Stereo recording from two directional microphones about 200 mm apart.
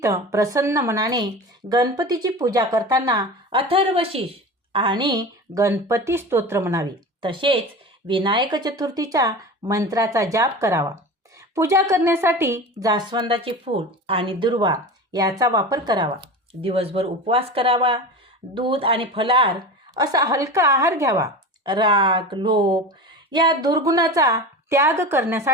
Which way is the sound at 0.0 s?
15° right (ahead or behind).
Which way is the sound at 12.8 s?
20° right (ahead or behind).